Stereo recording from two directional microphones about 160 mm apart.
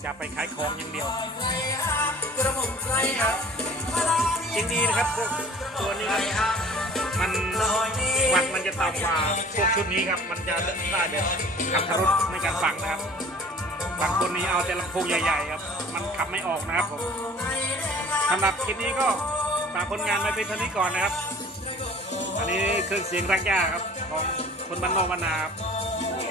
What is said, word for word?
จะไปขายของอย่างเดียวจริงดีนะครับพวกตัวนี้ครับมันวัดมันจะต่ำกว่าพวกชุดนี้ครับมันจะได้แบบขับทะลุในการฟังนะครับบางคนนี้เอาแต่ลำโพงใหญ่ๆครับมันขับไม่ออกนะครับผมสำหรับคลิปนี้ก็ฝากผลงานไว้เป็นเท่านี้ก่อนนะครับอันนี้เครื่องเสียงรักย่าครับของคนบ้านนอกบ้านนาครับ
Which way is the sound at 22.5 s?
45° left (ahead or behind).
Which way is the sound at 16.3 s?
5° right (ahead or behind).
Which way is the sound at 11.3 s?
50° left (ahead or behind).